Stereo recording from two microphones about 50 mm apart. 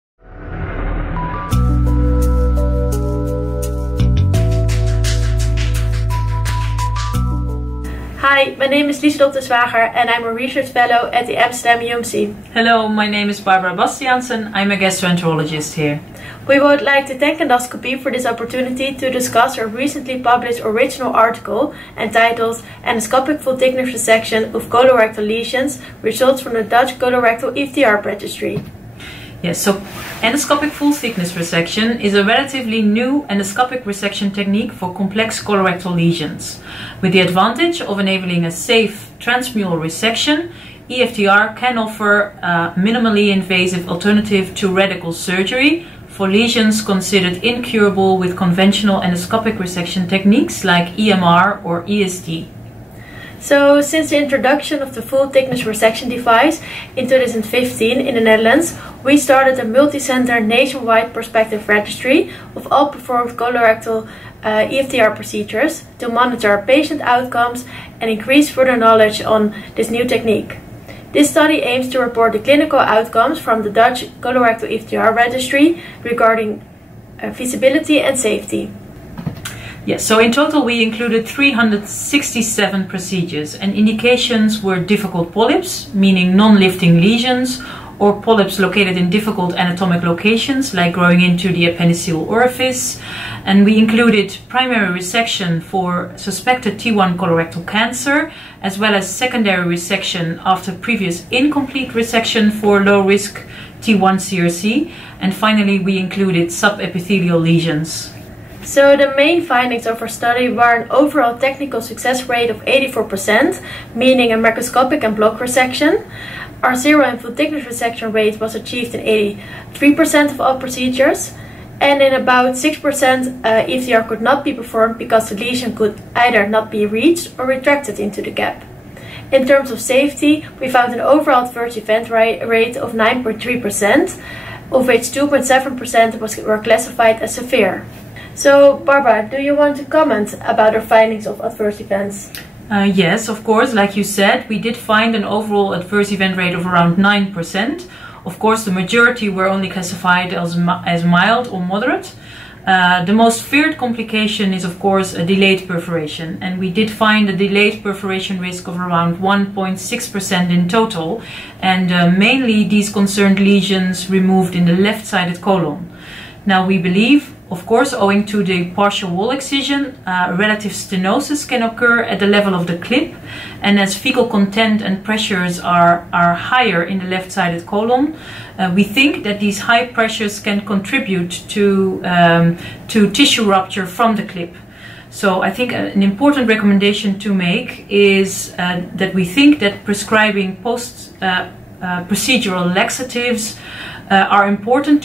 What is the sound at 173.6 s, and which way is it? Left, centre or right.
Speech, centre.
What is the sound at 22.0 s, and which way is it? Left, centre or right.
A woman's voice, centre.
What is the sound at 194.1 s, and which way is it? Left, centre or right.
Speech, centre.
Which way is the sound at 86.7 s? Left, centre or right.
Centre.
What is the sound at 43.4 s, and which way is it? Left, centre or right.
Speech, centre.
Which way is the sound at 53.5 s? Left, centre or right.
Centre.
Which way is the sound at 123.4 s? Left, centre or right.
Centre.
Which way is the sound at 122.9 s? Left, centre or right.
Left.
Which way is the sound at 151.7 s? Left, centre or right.
Centre.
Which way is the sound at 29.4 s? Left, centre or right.
Centre.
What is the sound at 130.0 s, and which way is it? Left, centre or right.
A woman's voice, centre.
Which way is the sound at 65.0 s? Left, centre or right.
Centre.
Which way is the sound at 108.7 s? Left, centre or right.
Centre.